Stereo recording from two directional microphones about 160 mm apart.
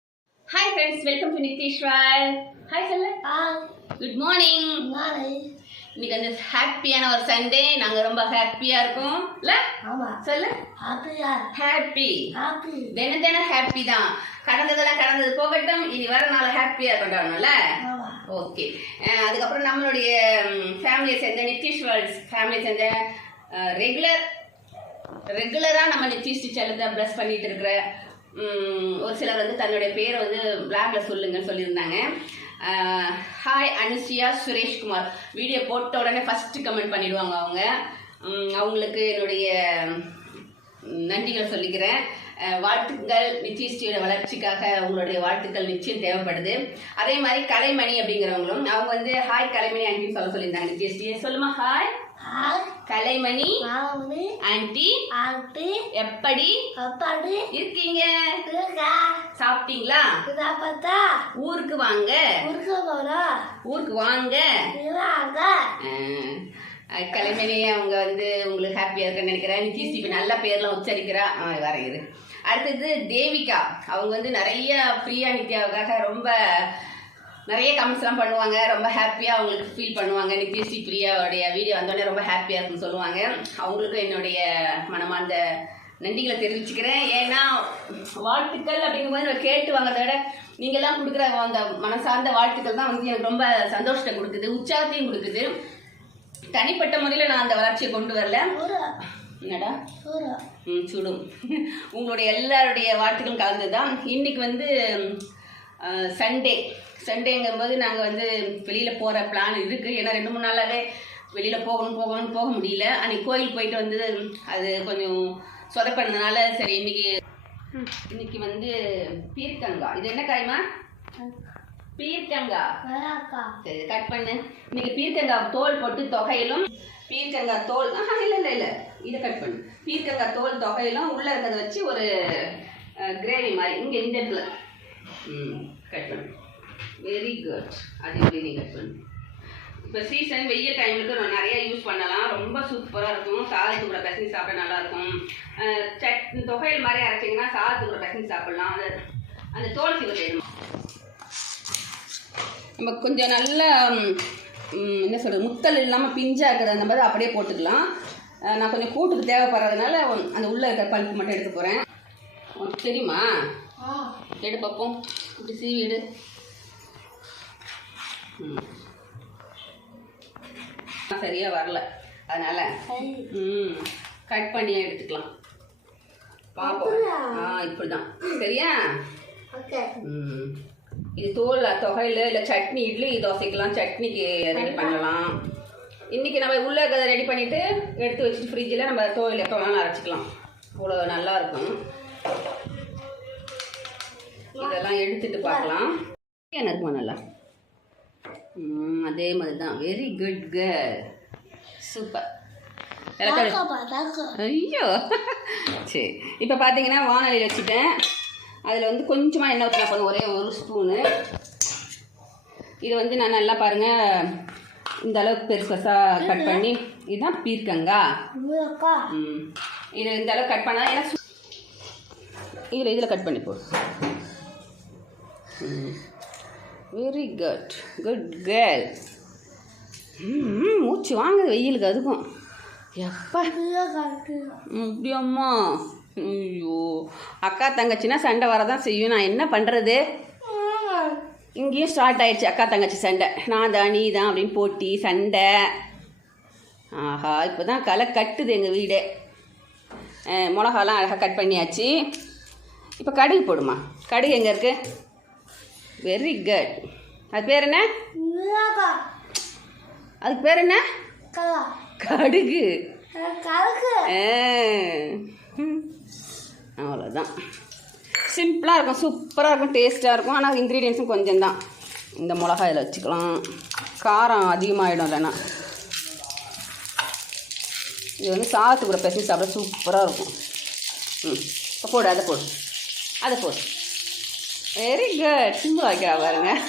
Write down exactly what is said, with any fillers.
Hi friends, welcome to Nitishwar. Hi Salla. Hi. Good morning. Good morning. இன்னைக்கு வந்து ஹாப்பியான ஒரு சண்டே. நாங்க ரொம்ப ஹாப்பியா இருக்கோம். இல்ல? ஆமா. சொல்லு. ஹாப்பியா. ஹாப்பி. ஹாப்பி. தின தின ஹாப்பி தான். கடந்ததெல்லாம் கடந்தது போகட்டும். இனி வர நாள் ஹாப்பியா கொண்டாடணும்ல? ஆமா. ஓகே. அதுக்கு அப்புறம் நம்மளுடைய ஃபேமிலியை சேர்ந்த நித்திஷ்வர் ஃபேமிலியை சேர்ந்த ரெகுலர் ரெகுலரா நம்ம நித்திஷ் சேனலை பிளஸ் பண்ணிட்டு இருக்கிற ஒரு சிலர் வந்து தன்னுடைய பேரை வந்து பிளாக்ல சொல்லுங்கன்னு சொல்லியிருந்தாங்க. ஹாய் அனுசியா சுரேஷ்குமார். வீடியோ போட்ட உடனே ஃபஸ்ட்டு கமெண்ட் பண்ணிடுவாங்க அவங்க. அவங்களுக்கு என்னுடைய நன்றிகள் சொல்லிக்கிறேன். வாழ்த்துக்கள், நித்திஷ்டியோட வளர்ச்சிக்காக உங்களுடைய வாழ்த்துக்கள் நிச்சயம் தேவைப்படுது. அதே மாதிரி கலைமணி அப்படிங்கிறவங்களும் அவங்க வந்து ஹாய் கலைமணி ஆண்டி சொல்ல சொல்லியிருந்தாங்க. நித்திஷ்டியை சொல்லுமா. ஹாய் கலைமணி ஆண்டி ஆண்டி எப்படி எப்படி இருக்கீங்க? சாப்பிட்டீங்களா? ஊருக்கு வாங்க ஊருக்கு வாங்க கலைமணி அவங்க வந்து உங்களுக்கு ஹாப்பியா இருக்குன்னு நினைக்கிறேன். நித்திஷ் இப்போ நல்ல பேர்லாம் உச்சரிக்கிறா. வேற இது அடுத்தது தேவிகா. அவங்க வந்து நிறைய பிரியா நித்யாவுக்காக ரொம்ப நிறைய கமெண்ட்ஸ்லாம் பண்ணுவாங்க. ரொம்ப ஹாப்பியாக அவங்களுக்கு ஃபீல் பண்ணுவாங்க. நித்யஸ்ரீ பிரியாவுடைய வீடியோ வந்தோடனே ரொம்ப ஹாப்பியாக இருக்குன்னு சொல்லுவாங்க. அவங்களுக்கும் என்னுடைய மனமார்ந்த நன்றிகளை தெரிவிச்சுக்கிறேன். ஏன்னா வாழ்த்துக்கள் அப்படிங்கும்போது நம்ம கேட்டு வாங்கிறத விட நீங்கள்லாம் கொடுக்குற அந்த மனசார்ந்த வாழ்த்துக்கள் தான் வந்து எனக்கு ரொம்ப சந்தோஷத்தை கொடுக்குது, உற்சாகத்தையும் கொடுக்குது. தனிப்பட்ட முறையில் நான் அந்த வளர்ச்சியை கொண்டு வரல. என்னடா ம் சுடும் உங்களுடைய எல்லாருடைய வாழ்த்துக்கள் கலந்து தான். இன்னைக்கு வந்து சண்டே சண்டேங்கும்போது நாங்கள் வந்து வெளியில் போகிற பிளான் இருக்குது. ஏன்னா ரெண்டு மூணு நாளாகவே வெளியில் போகணும் போகணும்னு போக முடியல. அன்றைக்கி கோயில் போயிட்டு வந்து அது கொஞ்சம் சொதப்பினதுனால சரி இன்னைக்கு இன்னைக்கு வந்து பீர்க்கங்காய். இது என்ன காய்மா? பீர்க்கங்காய். சரி கட் பண்ணு. இன்னைக்கு பீர்க்கங்காய் தோல் போட்டு தொகையிலும் பீர்க்கங்காய் தோல் இல்லை இல்லை இல்லை இதை கட் பண்ணு. பீர்க்கங்காய் தோல் தொகையிலும் உள்ளே இருந்ததை வச்சு ஒரு கிரேவி மாதிரி இங்கே இந்த இடத்துல ம் கட் பண்ணு. Very good. அது எப்படி நீ கட் பண்ணு. இப்போ சீசன் வெய்ய டைமுக்கு நம்ம நிறையா யூஸ் பண்ணலாம். ரொம்ப சூப்பராக இருக்கும். சாதத்து கூட பசங்க சாப்பிட நல்லாயிருக்கும். சட் தொகையில் மாதிரி அரைச்சிங்கன்னா சாதத்து கூட பசங்க சாப்பிட்லாம். அந்த அந்த தோல் சீக்கிரம் வேணும். நம்ம கொஞ்சம் நல்லா என்ன சொல்கிறது முத்தல் இல்லாமல் பிஞ்சாக இருக்கிற அந்த மாதிரி அப்படியே போட்டுக்கலாம். நான் கொஞ்சம் கூட்டுக்கு தேவைப்படுறதுனால அந்த உள்ளே இருக்கிற பல்ப்பு மட்டும் எடுக்க போகிறேன். உனக்கு தெரியுமா? எடு பார்ப்போம். இப்படி சீவி எடு. சரியா வரல அதனால ம் கட் பண்ணி எடுத்துக்கலாம். பார்ப்போம். ஆ இப்படிதான் சரியா? ம் இது தோல் தொகையில் இல்லை சட்னி இட்லி தோசைக்கெல்லாம் சட்னிக்கு ரெடி பண்ணலாம். இன்றைக்கி நம்ம உள்ளே இருக்கிறத ரெடி பண்ணிவிட்டு எடுத்து வச்சுட்டு ஃப்ரிட்ஜில் நம்ம தோல் எப்போ வேணாலும் அரைச்சிக்கலாம். அவ்வளோ நல்லாயிருக்கும். இதெல்லாம் எடுத்துட்டு பார்க்கலாம். எனக்கு நல்லா அதே மாதிரி தான். Very good girl. சூப்பர். ஐயோ சரி இப்போ பார்த்தீங்கன்னா வானொலியில் வச்சுட்டேன். அதில் வந்து கொஞ்சமாக எண்ணெய் ஊற்றினா போதும். ஒரே ஒரு ஸ்பூனு. இது வந்து நான் நல்லா பாருங்கள் இந்த அளவுக்கு பெருசு பெருசாக கட் பண்ணி இதுதான் பீர்க்கங்காய். ம் இது இந்த அளவுக்கு கட் பண்ணால் ஏன்னா இதில் இதில் கட் பண்ணி போடு. Very good good girl. ம் மூச்சு வாங்குது வெயிலுக்கு. அதுக்கும் எப்பா அப்படியம்மா. ஐயோ அக்கா தங்கச்சின்னா சண்டை வரதான் செய்யும். நான் என்ன பண்ணுறது? இங்கேயும் ஸ்டார்ட் ஆகிடுச்சு அக்கா தங்கச்சி சண்டை. நான் தான் நீ தான் அப்படின்னு போட்டி சண்டை. ஆஹா இப்போ தான் களை கட்டுது எங்கள் வீடே. மிளகாலாம் அழகாக கட் பண்ணியாச்சு. இப்போ கடுகு போடுமா. கடுகு எங்கே இருக்குது? Very good. அது பேர் என்ன? அதுக்கு பேர் என்ன? கடுகு. அவ்வளோதான். சிம்பிளாக இருக்கும், சூப்பராக இருக்கும், டேஸ்ட்டாக இருக்கும். ஆனால் இன்க்ரீடியன்ஸும் கொஞ்சம் தான். இந்த மிளகா இதில் வச்சுக்கலாம். காரம் அதிகமாகிடும் இல்லைன்னா. இது வந்து சாதத்து கூட பிசைஞ்சு சாப்பிட சூப்பராக இருக்கும். ம் இப்போ போடு. அதை போடு அதை போடு. Very good. சிம்பிள் வைக்கிறா பாருங்க.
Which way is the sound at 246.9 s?
5° right (ahead or behind).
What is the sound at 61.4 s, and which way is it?
A woman's voice, 20° right (ahead or behind).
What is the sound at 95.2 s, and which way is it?
A woman's voice, 20° right (ahead or behind).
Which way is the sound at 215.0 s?
25° left (ahead or behind).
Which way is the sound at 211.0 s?
Centre (ahead or behind).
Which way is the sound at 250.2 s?
10° right (ahead or behind).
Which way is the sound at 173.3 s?
20° right (ahead or behind).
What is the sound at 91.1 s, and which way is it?
A woman's voice, 20° right (ahead or behind).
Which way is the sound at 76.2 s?
20° right (ahead or behind).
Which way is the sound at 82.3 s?
20° right (ahead or behind).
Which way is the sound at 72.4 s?
20° right (ahead or behind).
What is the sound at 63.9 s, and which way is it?
A woman's voice, 20° right (ahead or behind).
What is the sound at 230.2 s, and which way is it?
Speech, centre (ahead or behind).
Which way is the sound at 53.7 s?
Centre (ahead or behind).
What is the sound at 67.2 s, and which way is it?
A woman's voice, 20° right (ahead or behind).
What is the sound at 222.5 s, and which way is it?
Speech, 10° right (ahead or behind).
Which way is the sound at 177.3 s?
Centre (ahead or behind).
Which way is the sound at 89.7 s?
20° right (ahead or behind).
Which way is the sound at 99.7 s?
Centre (ahead or behind).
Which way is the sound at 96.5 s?
25° right (ahead or behind).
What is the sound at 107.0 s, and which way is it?
A woman's voice, 20° right (ahead or behind).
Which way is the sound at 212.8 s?
50° left (ahead or behind).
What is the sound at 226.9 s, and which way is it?
Speech, centre (ahead or behind).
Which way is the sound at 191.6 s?
Centre (ahead or behind).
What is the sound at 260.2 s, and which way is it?
A woman's voice, centre (ahead or behind).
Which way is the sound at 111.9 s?
20° right (ahead or behind).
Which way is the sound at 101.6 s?
20° right (ahead or behind).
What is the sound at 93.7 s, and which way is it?
A woman's voice, 20° right (ahead or behind).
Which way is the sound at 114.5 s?
20° right (ahead or behind).